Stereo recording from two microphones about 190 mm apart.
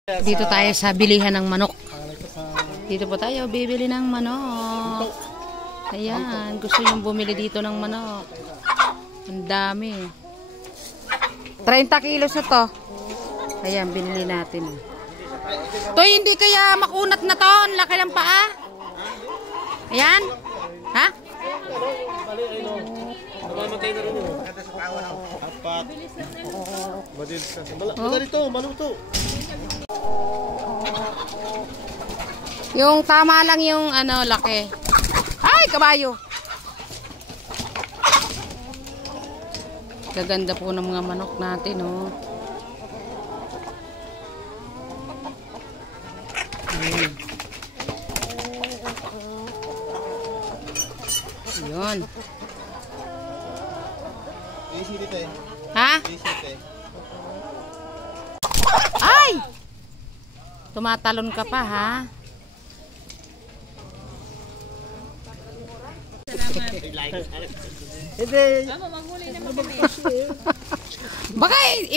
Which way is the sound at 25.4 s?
45° right (ahead or behind).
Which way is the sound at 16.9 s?
30° right (ahead or behind).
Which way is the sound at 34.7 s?
55° left (ahead or behind).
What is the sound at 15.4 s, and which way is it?
Speech, 30° right (ahead or behind).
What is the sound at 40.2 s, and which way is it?
Speech, centre (ahead or behind).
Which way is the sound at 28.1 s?
25° left (ahead or behind).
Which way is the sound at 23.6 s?
25° right (ahead or behind).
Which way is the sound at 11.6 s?
10° right (ahead or behind).